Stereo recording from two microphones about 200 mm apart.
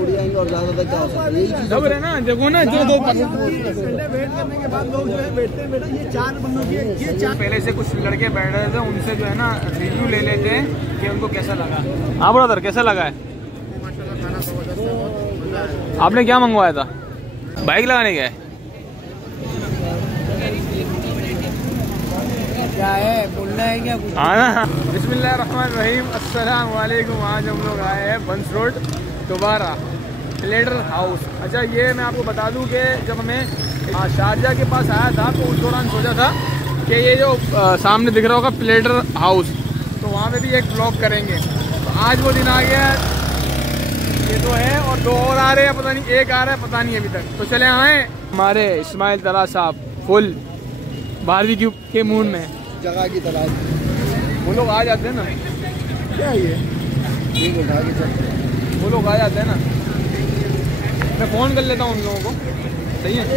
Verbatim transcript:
और ज्यादा क्या हो सकता है खबर है ना। देखो ना जो दो घंटे वेट करने के बाद लोग जो है बैठते बैठे ये चार बंदों की ये चार पहले से कुछ लड़के बैठ रहे थे, उनसे जो है ना रिव्यू ले लेते हैं कि उनको कैसा लगा। हाँ ब्रदर, कैसा लगा है? आपने क्या मंगवाया था? बाइक लगाने गए? क्या है बोलना है क्या? हाँ ना। बिस्मिल्लाहिर्रहमानिर्रहीम, अस्सलाम वालेकुम। आज हम लोग आए हैं बंस रोड दोबारा प्लेटर हाउस। अच्छा, ये मैं आपको बता दूं कि जब हमें शारजा के पास आया था तो उस दौरान सोचा था कि ये जो आ, सामने दिख रहा होगा प्लेटर हाउस, तो वहाँ पे भी एक ब्लॉग करेंगे। तो आज वो दिन आ गया, ये तो है और दो और आ रहे हैं, पता नहीं एक आ रहा है, पता नहीं अभी तक। तो चले आए। हमारे इस्माइल तला साहब फुल बारहवीं के मूड में जगह की तलाश। वो लोग आ जाते हैं ना, क्या ये ठीक उठा के चलते हैं, वो लोग आ जाते हैं ना। मैं फ़ोन कर लेता हूँ उन लोगों को, सही है।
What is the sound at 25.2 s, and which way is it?
Speech, 15° left (ahead or behind).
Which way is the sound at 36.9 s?
20° left (ahead or behind).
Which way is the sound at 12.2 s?
15° left (ahead or behind).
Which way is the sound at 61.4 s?
20° left (ahead or behind).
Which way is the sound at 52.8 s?
50° right (ahead or behind).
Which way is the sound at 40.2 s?
15° left (ahead or behind).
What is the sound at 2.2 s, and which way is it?
Speech, 40° right (ahead or behind).